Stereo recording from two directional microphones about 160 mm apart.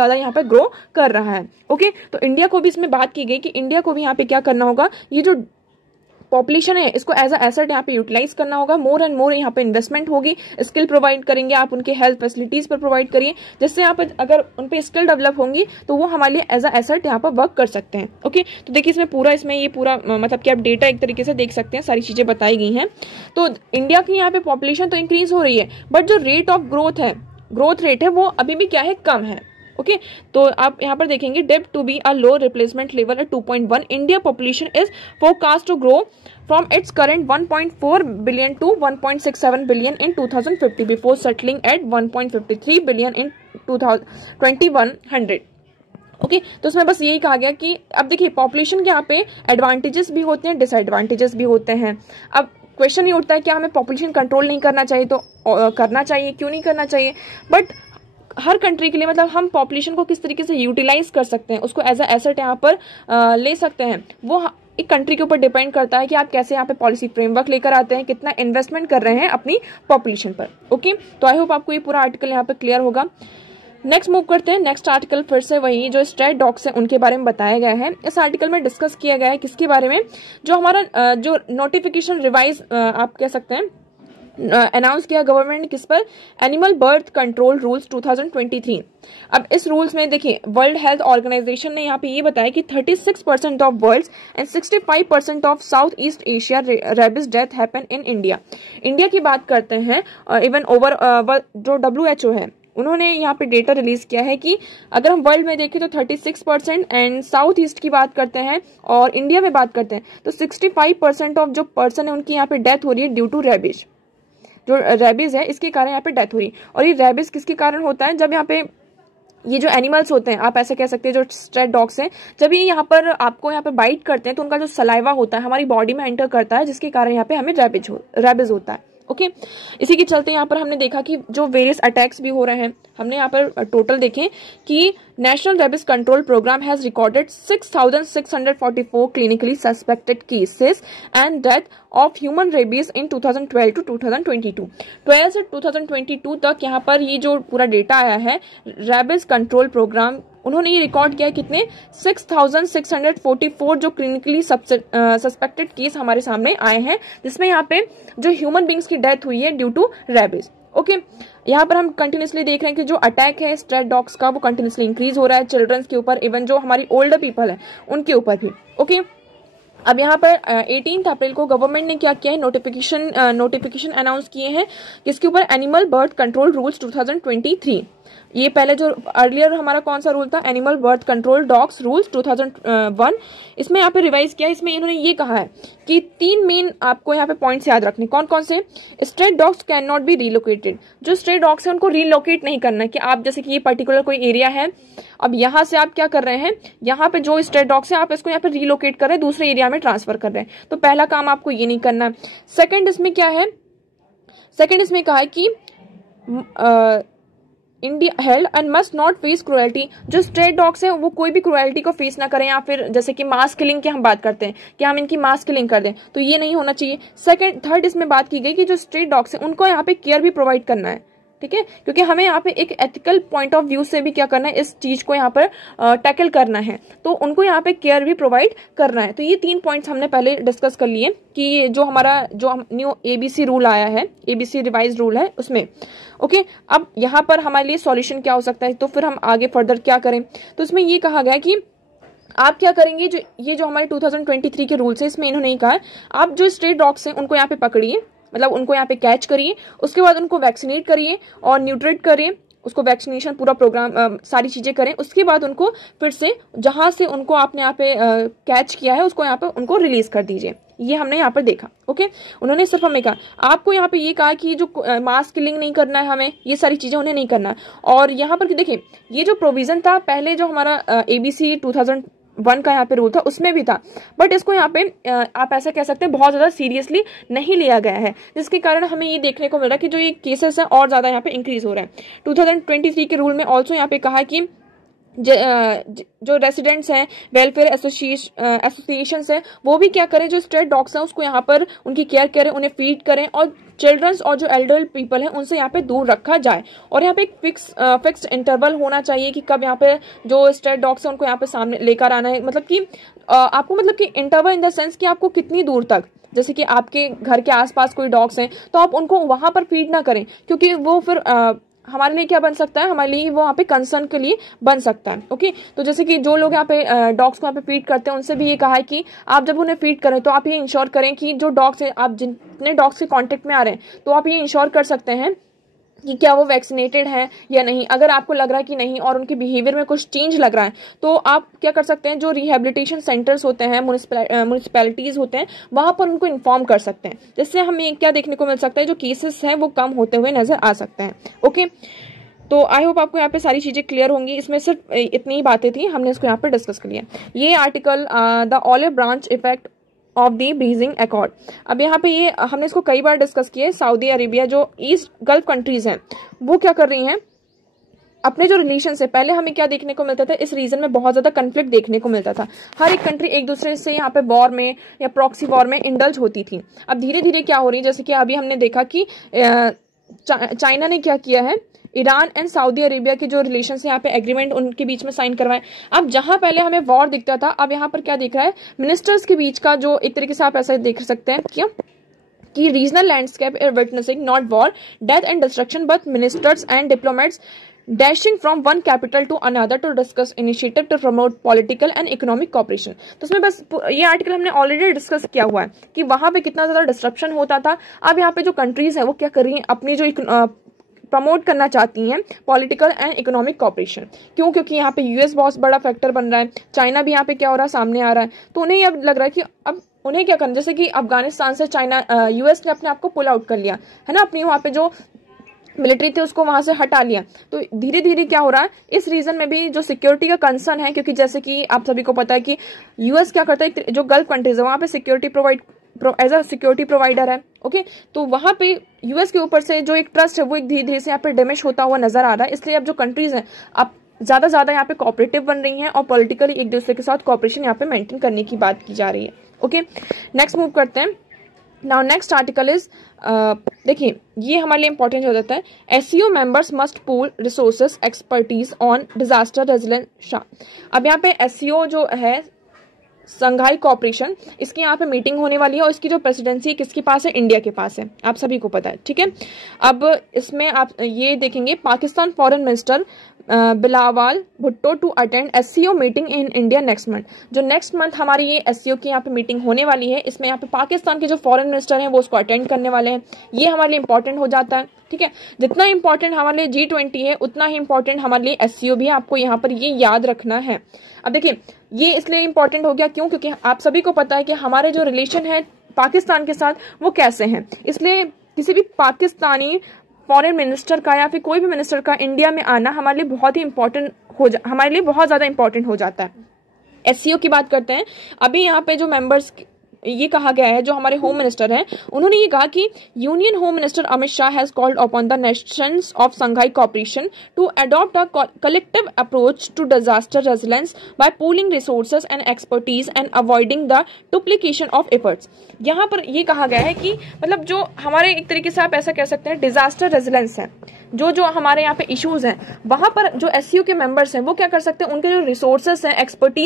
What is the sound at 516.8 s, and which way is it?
A woman's voice, centre (ahead or behind).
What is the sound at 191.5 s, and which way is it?
Speech, 10° right (ahead or behind).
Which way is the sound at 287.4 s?
35° right (ahead or behind).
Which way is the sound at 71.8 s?
25° right (ahead or behind).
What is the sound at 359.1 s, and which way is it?
A woman's voice, 25° right (ahead or behind).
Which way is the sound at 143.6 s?
20° right (ahead or behind).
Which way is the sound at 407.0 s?
25° right (ahead or behind).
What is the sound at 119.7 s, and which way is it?
A woman's voice, 20° right (ahead or behind).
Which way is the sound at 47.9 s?
25° right (ahead or behind).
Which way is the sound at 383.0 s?
25° right (ahead or behind).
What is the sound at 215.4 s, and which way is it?
A woman's voice, 25° right (ahead or behind).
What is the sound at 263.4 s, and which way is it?
A woman's voice, 30° right (ahead or behind).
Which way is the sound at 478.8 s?
30° right (ahead or behind).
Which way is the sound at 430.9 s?
20° right (ahead or behind).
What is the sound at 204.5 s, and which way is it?
A woman's voice, 25° right (ahead or behind).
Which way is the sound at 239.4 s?
20° right (ahead or behind).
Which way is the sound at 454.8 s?
25° right (ahead or behind).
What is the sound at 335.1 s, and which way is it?
A woman's voice, 30° right (ahead or behind).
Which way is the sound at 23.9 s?
30° right (ahead or behind).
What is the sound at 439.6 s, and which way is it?
A woman's voice, 15° right (ahead or behind).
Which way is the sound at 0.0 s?
25° right (ahead or behind).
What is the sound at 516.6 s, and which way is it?
A woman's voice, 15° right (ahead or behind).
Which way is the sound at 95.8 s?
25° right (ahead or behind).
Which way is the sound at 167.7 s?
20° right (ahead or behind).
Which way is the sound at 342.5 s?
40° right (ahead or behind).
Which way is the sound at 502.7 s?
30° right (ahead or behind).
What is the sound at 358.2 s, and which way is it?
A woman's voice, 20° right (ahead or behind).